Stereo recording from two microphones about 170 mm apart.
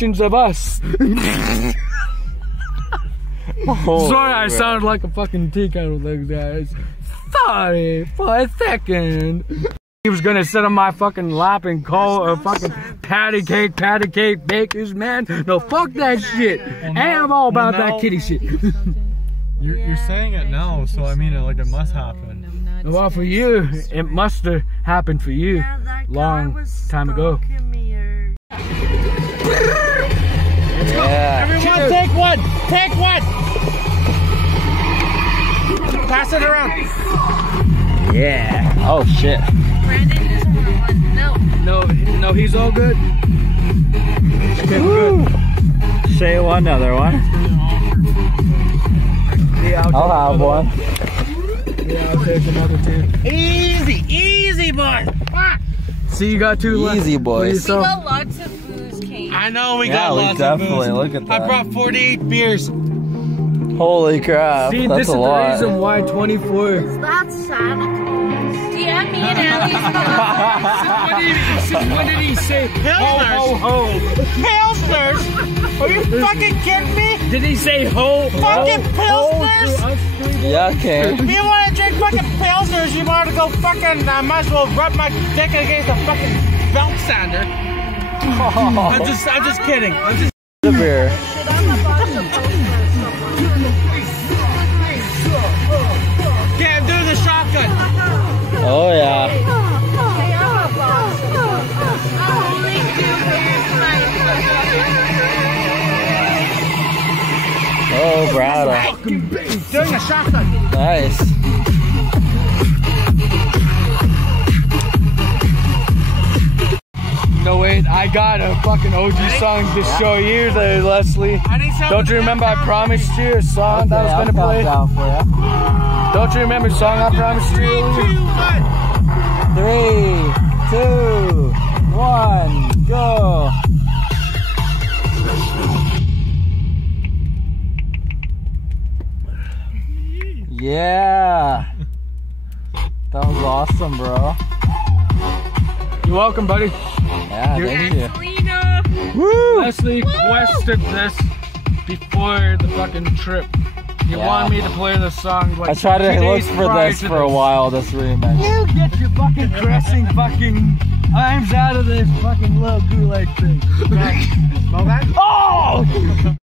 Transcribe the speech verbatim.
Captains of us. Oh, sorry, I sounded like a fucking tea kettle, those guys. Sorry for a second. He was gonna sit on my fucking lap and call a fucking patty cake, patty cake bakers, man. No, fuck that shit. Well, no, I'm all about well, no. that kitty shit. You're, you're saying it now, so I mean it like it must happen. Well, for you, it must have happened for you yeah, long time ago. Let's go. Yeah. Everyone, Cheers. take one. Take one. Pass it around. Yeah. Oh shit. Brandon doesn't want to run. No. No, no, he's all good. Okay, we're good. Say one, another one. Yeah, I'll, I'll have one. Yeah, I'll take another two. Easy, easy, boy. See, you got two left. Easy, boys. We got lots of booze, Kate. I know we yeah, got we lots definitely. of booze. Look at that. I brought forty-eight beers. Holy crap. See, That's this a is lot. the reason why twenty-four. Is that Santa Claus? Do you have me and Ellie's phone? What did he say? Ho, ho, ho. Pilsners? Are you fucking kidding me? Did he say ho, ho, fucking Pilsners? Ho yeah, okay. If you want to drink fucking Pilsners, you want to go fucking, I uh, might as well rub my dick against a fucking belt sander. Oh. I'm just, I'm just kidding. I'm just the beer. Yeah, I'm doing the shotgun. Oh yeah. Oh, brother. Doing a shotgun. Nice. No wait, I got a fucking O G song to show you there, Leslie. Don't you remember I promised you a song okay, that I was gonna play? Down for you. Don't you remember a song I promised you? Three, two, one, go. Yeah. That was awesome, bro. You're welcome, buddy. Yeah, You're thank Angelina. you. Woo! Leslie Woo! requested this before the fucking trip. He yeah. wanted me to play this song like I tried to look for this for this. a while, this remix. You get your fucking pressing fucking arms out of this fucking little Kool-Aid thing. Oh!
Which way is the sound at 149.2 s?
20° right (ahead or behind).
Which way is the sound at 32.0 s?
40° left (ahead or behind).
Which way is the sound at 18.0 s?
90° left.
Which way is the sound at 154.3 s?
35° right (ahead or behind).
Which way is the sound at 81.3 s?
30° left (ahead or behind).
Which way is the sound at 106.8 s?
45° left (ahead or behind).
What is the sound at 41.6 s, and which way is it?
Speech, 55° left (ahead or behind).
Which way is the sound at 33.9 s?
75° left (ahead or behind).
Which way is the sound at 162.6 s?
45° left (ahead or behind).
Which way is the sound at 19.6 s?
35° right (ahead or behind).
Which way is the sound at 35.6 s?
45° left (ahead or behind).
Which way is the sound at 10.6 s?
5° right (ahead or behind).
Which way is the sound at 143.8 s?
20° left (ahead or behind).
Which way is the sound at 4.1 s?
20° left (ahead or behind).